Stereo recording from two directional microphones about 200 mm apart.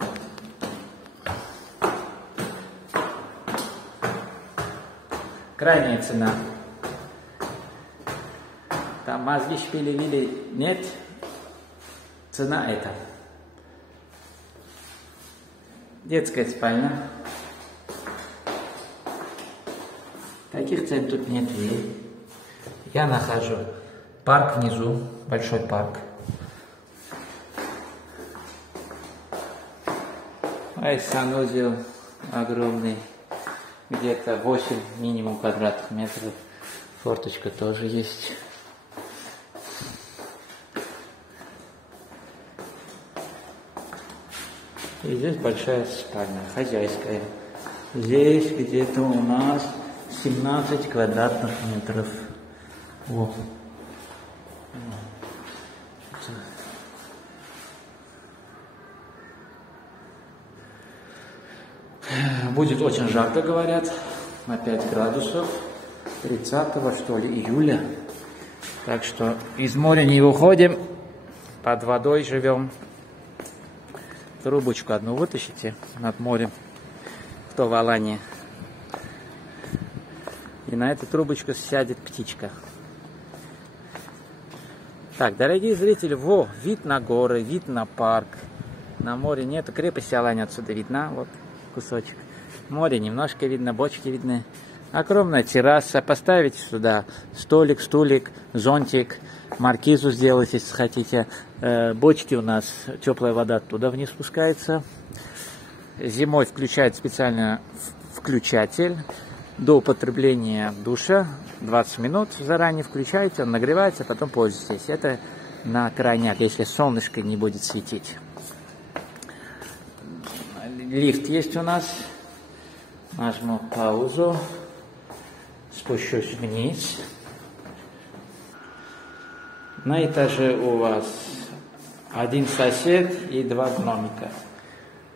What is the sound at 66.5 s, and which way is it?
Speech, 15° left (ahead or behind).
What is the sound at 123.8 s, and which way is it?
Speech, 15° left (ahead or behind).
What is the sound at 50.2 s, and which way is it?
Speech, 15° left (ahead or behind).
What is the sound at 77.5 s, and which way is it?
A man's voice, 5° left (ahead or behind).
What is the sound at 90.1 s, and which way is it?
Speech, 10° left (ahead or behind).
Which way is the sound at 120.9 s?
15° left (ahead or behind).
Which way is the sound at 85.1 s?
10° left (ahead or behind).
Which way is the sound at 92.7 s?
10° left (ahead or behind).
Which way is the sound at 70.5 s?
Centre (ahead or behind).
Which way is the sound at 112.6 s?
15° left (ahead or behind).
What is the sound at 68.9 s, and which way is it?
Speech, 10° left (ahead or behind).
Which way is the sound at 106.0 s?
15° left (ahead or behind).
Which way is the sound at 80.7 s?
10° left (ahead or behind).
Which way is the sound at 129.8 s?
Centre (ahead or behind).